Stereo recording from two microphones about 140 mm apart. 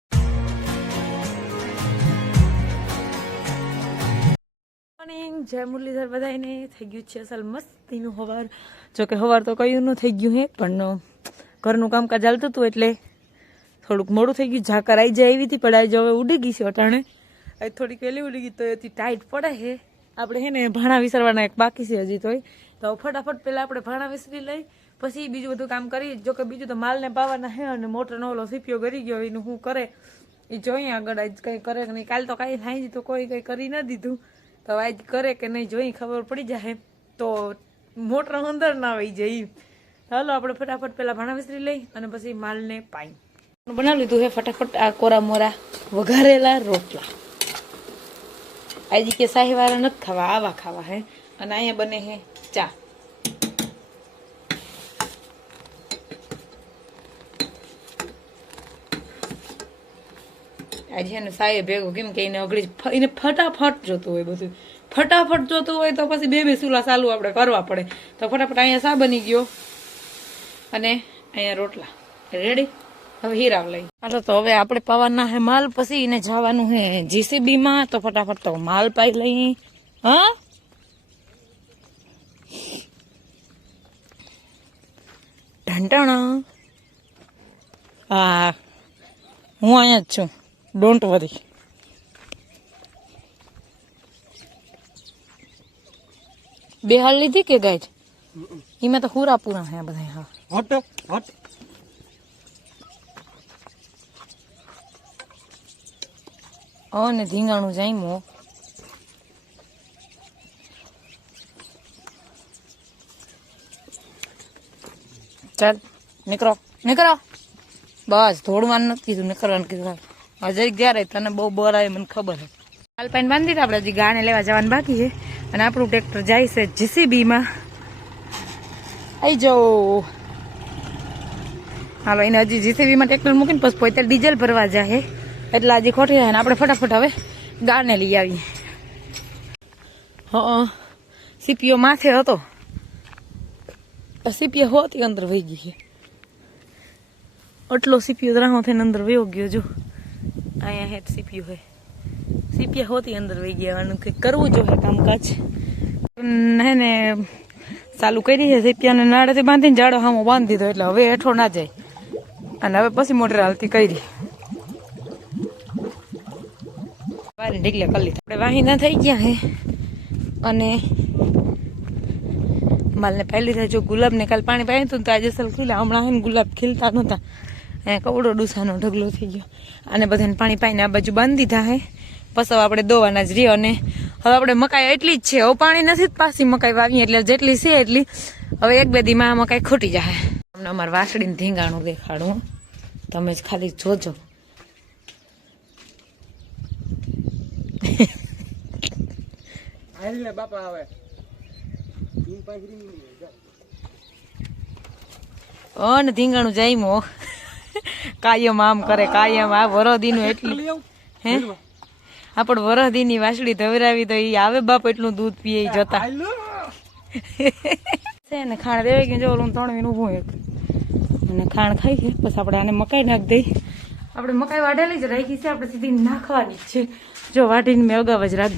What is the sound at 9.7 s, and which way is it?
Speech, 20° left (ahead or behind).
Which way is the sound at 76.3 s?
55° right (ahead or behind).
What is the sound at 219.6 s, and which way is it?
Speech, 25° right (ahead or behind).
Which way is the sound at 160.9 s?
20° right (ahead or behind).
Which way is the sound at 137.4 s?
30° right (ahead or behind).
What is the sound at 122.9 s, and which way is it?
Speech, 5° right (ahead or behind).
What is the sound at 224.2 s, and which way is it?
Speech, 5° right (ahead or behind).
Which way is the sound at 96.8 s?
35° right (ahead or behind).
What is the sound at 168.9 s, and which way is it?
Speech, 20° right (ahead or behind).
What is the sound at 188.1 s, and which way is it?
Speech, 15° right (ahead or behind).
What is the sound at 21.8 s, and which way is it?
Speech, 25° left (ahead or behind).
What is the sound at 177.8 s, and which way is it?
Speech, 15° right (ahead or behind).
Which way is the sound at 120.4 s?
5° left (ahead or behind).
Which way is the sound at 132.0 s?
20° right (ahead or behind).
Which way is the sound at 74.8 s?
10° left (ahead or behind).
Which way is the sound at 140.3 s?
40° right (ahead or behind).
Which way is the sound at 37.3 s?
20° right (ahead or behind).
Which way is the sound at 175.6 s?
35° right (ahead or behind).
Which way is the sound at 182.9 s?
5° left (ahead or behind).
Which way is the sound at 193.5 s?
30° right (ahead or behind).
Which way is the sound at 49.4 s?
15° left (ahead or behind).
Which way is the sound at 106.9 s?
25° right (ahead or behind).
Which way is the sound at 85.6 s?
20° right (ahead or behind).